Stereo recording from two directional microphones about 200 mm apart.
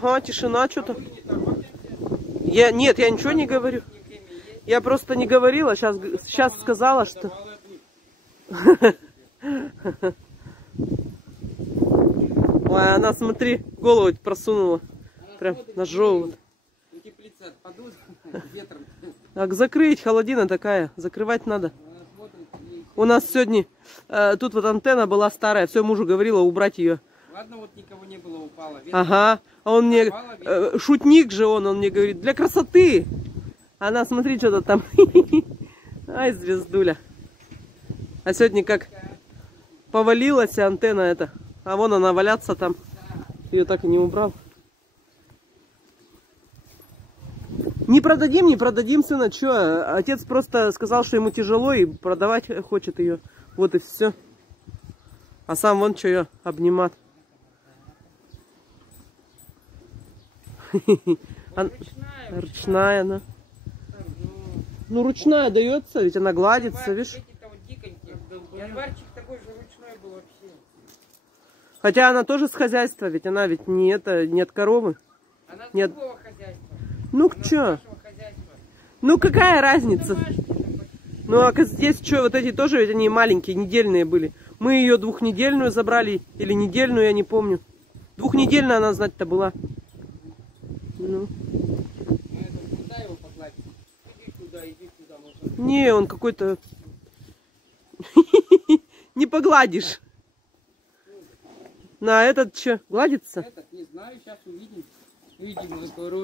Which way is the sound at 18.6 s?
15° left (ahead or behind).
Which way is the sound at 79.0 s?
10° right (ahead or behind).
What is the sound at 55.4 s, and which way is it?
Speech, 5° right (ahead or behind).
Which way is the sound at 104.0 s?
20° left (ahead or behind).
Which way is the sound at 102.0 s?
5° right (ahead or behind).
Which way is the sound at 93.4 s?
20° left (ahead or behind).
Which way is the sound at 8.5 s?
15° right (ahead or behind).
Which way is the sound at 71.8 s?
10° right (ahead or behind).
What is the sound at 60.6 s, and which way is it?
Speech, 10° right (ahead or behind).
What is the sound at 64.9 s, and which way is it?
Speech, 25° right (ahead or behind).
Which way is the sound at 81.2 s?
10° right (ahead or behind).